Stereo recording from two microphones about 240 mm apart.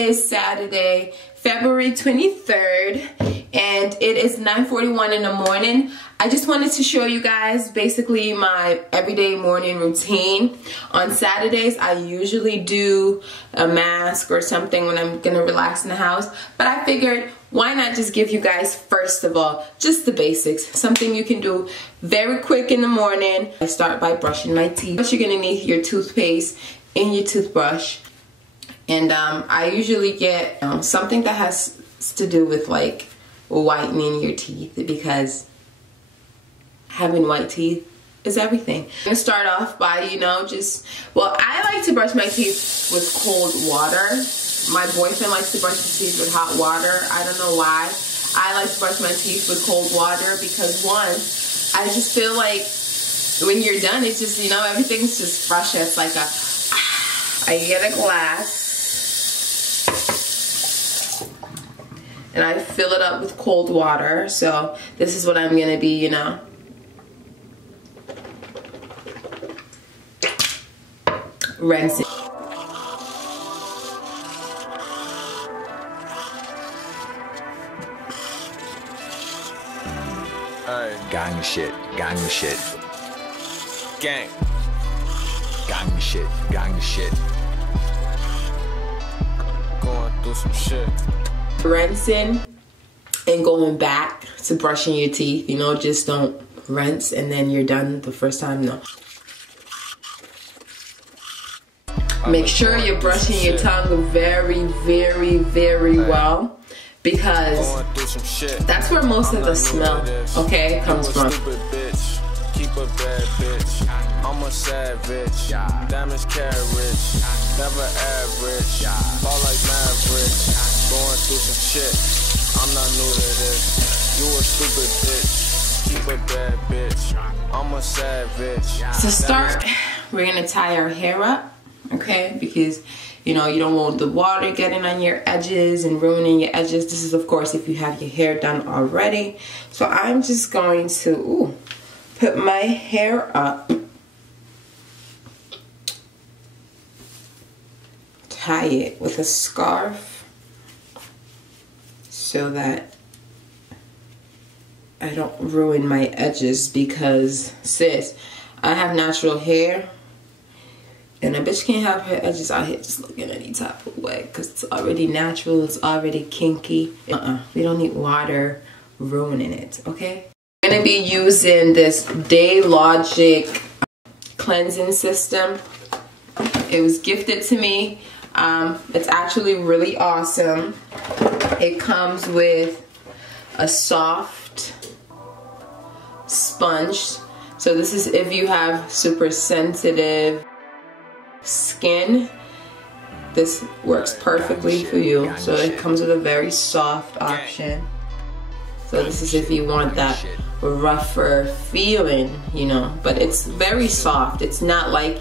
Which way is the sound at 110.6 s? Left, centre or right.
Centre.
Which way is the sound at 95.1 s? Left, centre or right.
Left.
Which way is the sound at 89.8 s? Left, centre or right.
Centre.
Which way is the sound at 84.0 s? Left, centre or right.
Centre.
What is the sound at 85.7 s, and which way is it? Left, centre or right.
Music, centre.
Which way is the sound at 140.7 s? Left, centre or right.
Centre.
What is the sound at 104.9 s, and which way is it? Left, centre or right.
Speech, centre.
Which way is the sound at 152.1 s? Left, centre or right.
Left.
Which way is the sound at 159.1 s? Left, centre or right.
Centre.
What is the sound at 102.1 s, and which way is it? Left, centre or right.
Speech, centre.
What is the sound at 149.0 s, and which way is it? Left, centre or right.
Speech, left.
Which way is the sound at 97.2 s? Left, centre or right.
Left.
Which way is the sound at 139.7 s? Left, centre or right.
Left.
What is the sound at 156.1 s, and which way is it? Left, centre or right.
Speech, left.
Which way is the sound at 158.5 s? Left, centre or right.
Left.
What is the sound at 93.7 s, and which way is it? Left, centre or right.
Speech, left.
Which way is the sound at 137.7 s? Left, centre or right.
Left.